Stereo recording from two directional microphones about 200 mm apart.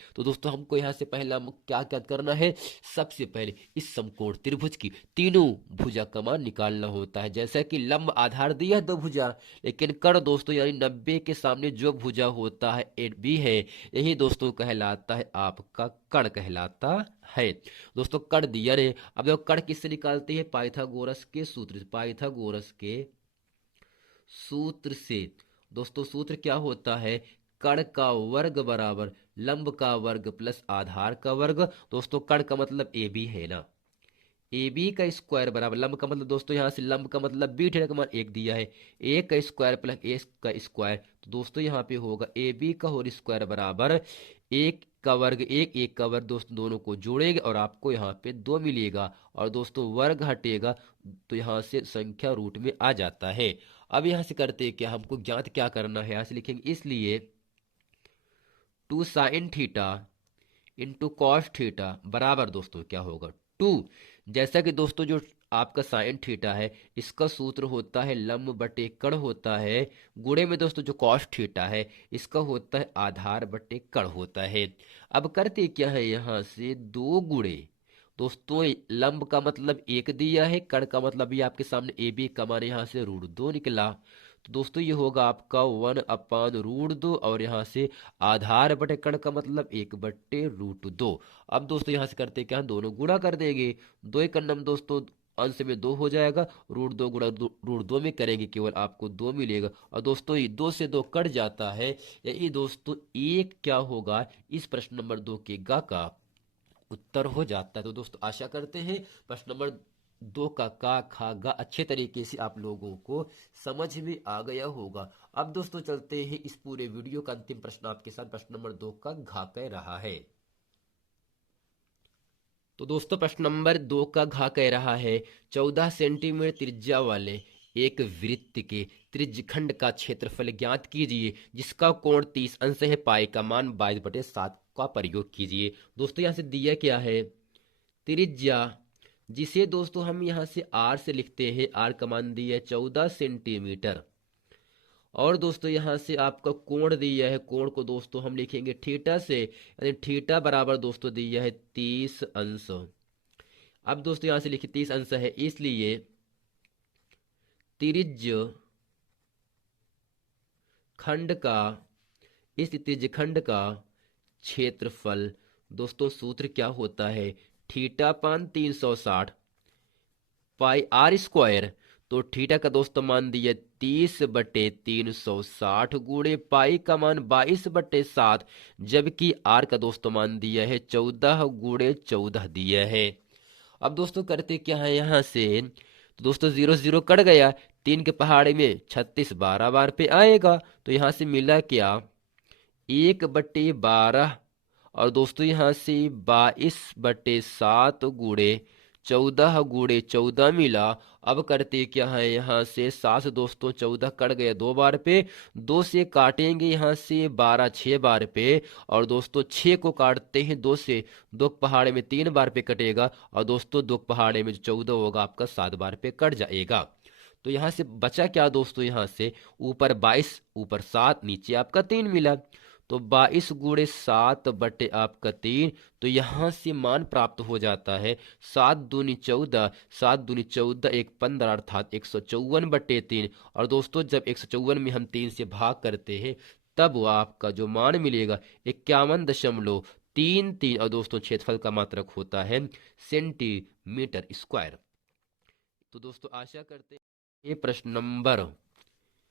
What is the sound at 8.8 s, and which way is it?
Speech, 15° right (ahead or behind).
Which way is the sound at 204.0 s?
50° right (ahead or behind).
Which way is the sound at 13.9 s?
25° right (ahead or behind).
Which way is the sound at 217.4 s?
35° right (ahead or behind).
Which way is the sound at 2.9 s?
40° right (ahead or behind).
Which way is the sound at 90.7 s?
50° right (ahead or behind).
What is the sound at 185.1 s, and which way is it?
Speech, 45° right (ahead or behind).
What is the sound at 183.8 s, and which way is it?
Speech, 25° right (ahead or behind).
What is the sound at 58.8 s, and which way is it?
Speech, 50° right (ahead or behind).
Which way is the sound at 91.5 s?
35° right (ahead or behind).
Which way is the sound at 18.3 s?
25° right (ahead or behind).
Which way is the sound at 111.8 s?
25° right (ahead or behind).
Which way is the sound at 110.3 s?
40° right (ahead or behind).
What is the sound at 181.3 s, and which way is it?
Speech, 50° right (ahead or behind).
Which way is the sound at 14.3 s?
40° right (ahead or behind).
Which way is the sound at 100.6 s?
30° right (ahead or behind).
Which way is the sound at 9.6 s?
40° right (ahead or behind).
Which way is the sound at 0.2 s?
40° right (ahead or behind).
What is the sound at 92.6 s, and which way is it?
A man's voice, 50° right (ahead or behind).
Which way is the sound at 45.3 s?
50° right (ahead or behind).